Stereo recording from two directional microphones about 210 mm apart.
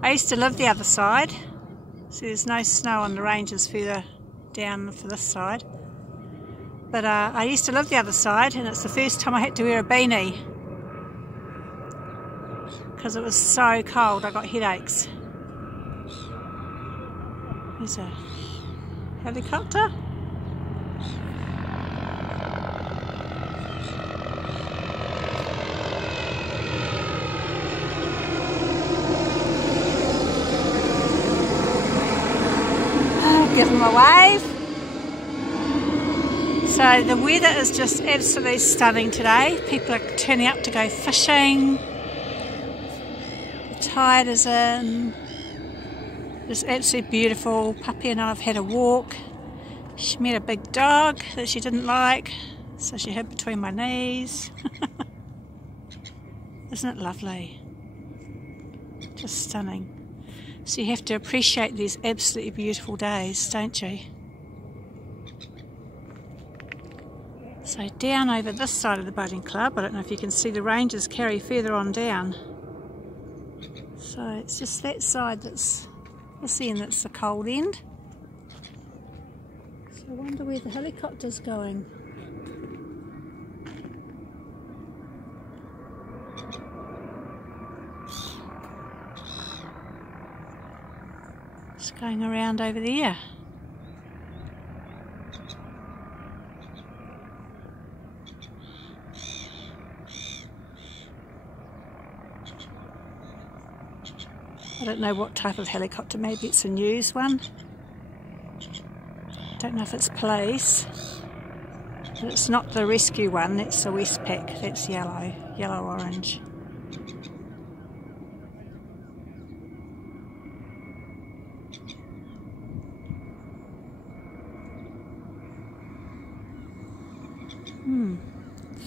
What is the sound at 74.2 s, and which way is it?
A woman's voice, 10° left (ahead or behind).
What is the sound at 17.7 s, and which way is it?
Speech, centre (ahead or behind).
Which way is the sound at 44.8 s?
50° left (ahead or behind).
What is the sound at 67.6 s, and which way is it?
Speech, centre (ahead or behind).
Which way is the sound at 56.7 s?
Centre (ahead or behind).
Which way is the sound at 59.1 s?
Centre (ahead or behind).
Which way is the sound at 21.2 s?
Centre (ahead or behind).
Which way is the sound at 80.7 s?
25° left (ahead or behind).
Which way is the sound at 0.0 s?
5° right (ahead or behind).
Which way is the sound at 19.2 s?
Centre (ahead or behind).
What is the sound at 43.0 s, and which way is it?
Vehicle, 30° left (ahead or behind).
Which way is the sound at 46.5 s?
Centre (ahead or behind).